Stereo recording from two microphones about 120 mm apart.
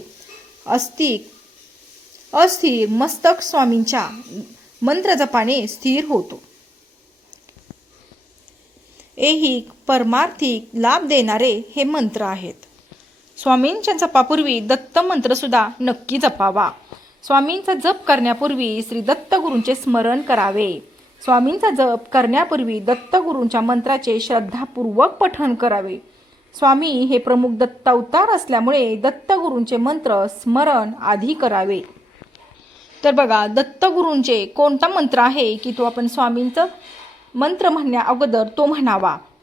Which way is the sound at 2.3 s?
25° right (ahead or behind).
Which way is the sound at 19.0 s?
30° right (ahead or behind).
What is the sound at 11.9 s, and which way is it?
A woman's voice, 10° right (ahead or behind).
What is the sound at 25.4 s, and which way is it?
A woman's voice, 25° right (ahead or behind).